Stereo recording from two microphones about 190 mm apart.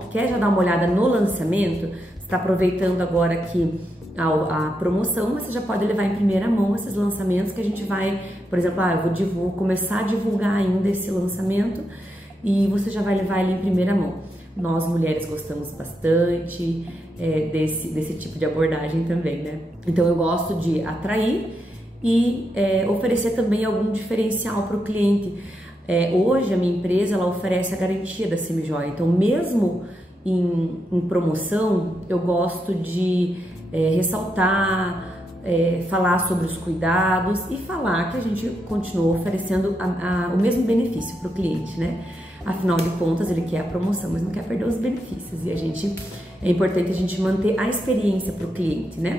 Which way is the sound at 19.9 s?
5° right (ahead or behind).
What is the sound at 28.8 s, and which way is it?
A woman's voice, 10° right (ahead or behind).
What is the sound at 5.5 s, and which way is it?
A woman's voice, 5° right (ahead or behind).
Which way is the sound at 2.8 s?
10° right (ahead or behind).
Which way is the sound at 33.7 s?
5° right (ahead or behind).